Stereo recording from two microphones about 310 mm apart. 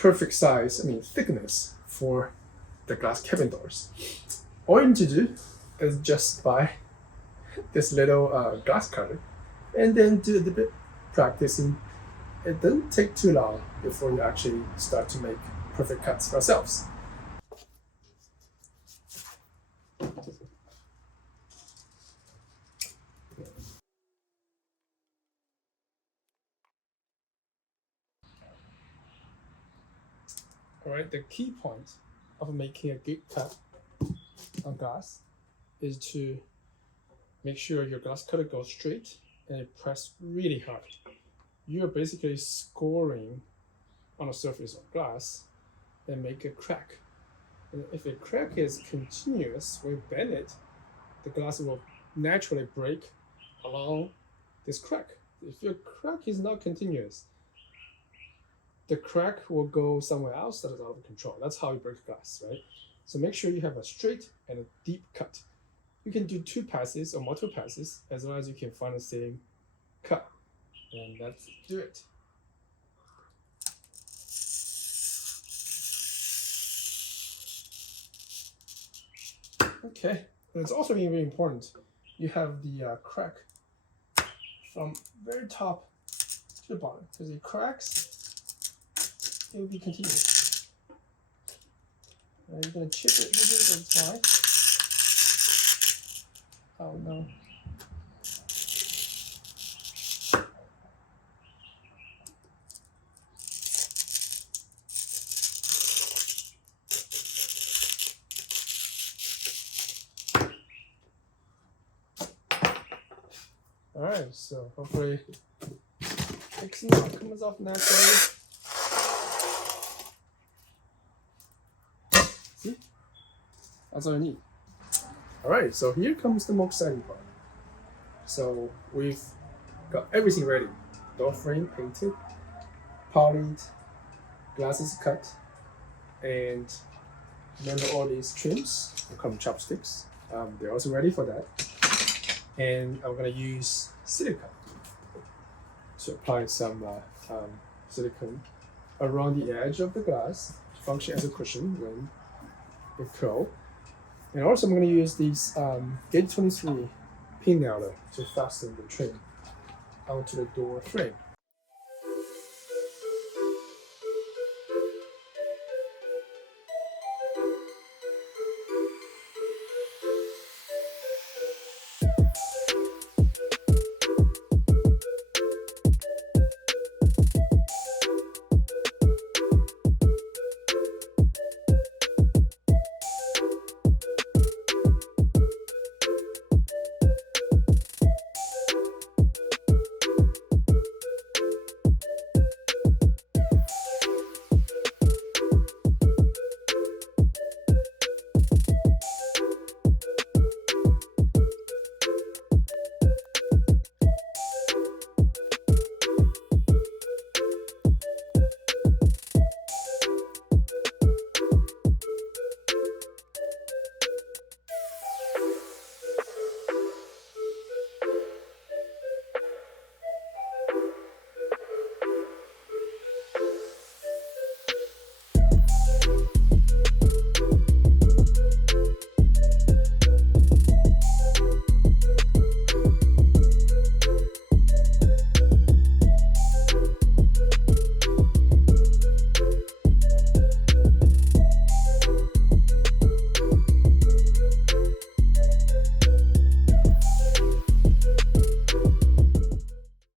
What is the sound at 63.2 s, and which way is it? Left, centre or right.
Speech, left.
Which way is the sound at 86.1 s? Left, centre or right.
Centre.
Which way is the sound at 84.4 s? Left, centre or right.
Left.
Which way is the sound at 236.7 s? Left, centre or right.
Centre.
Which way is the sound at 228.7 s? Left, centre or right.
Centre.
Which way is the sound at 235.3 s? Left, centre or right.
Centre.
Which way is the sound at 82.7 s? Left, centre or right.
Centre.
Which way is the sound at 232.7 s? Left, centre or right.
Centre.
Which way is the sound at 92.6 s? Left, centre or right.
Centre.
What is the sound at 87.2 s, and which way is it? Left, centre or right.
Speech, centre.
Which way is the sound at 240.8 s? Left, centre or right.
Centre.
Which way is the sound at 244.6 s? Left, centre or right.
Centre.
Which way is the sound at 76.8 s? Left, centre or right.
Centre.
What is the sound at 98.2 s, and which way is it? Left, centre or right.
Insect, centre.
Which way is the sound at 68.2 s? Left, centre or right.
Left.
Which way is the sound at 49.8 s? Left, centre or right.
Left.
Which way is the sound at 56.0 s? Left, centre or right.
Left.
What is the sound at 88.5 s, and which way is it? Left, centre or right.
Rattle, centre.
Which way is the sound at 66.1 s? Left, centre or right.
Centre.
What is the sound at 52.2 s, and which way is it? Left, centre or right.
Speech, left.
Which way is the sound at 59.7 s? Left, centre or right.
Left.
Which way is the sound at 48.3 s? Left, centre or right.
Left.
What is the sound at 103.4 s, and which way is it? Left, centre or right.
Rattle, centre.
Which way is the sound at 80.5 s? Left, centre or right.
Left.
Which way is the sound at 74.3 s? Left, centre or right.
Centre.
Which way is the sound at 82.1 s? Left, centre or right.
Left.